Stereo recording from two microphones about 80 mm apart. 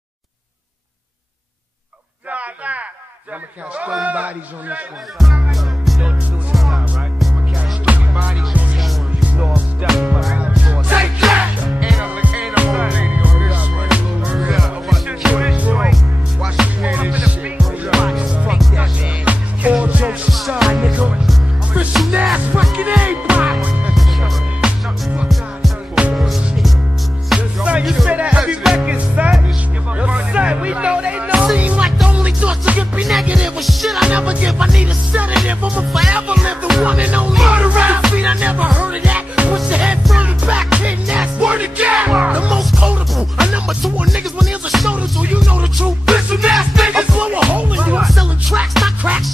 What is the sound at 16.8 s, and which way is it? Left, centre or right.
Music, centre.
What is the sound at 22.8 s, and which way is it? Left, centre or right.
Music, centre.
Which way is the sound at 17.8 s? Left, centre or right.
Centre.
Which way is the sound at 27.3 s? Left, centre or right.
Centre.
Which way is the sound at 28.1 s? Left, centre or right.
Centre.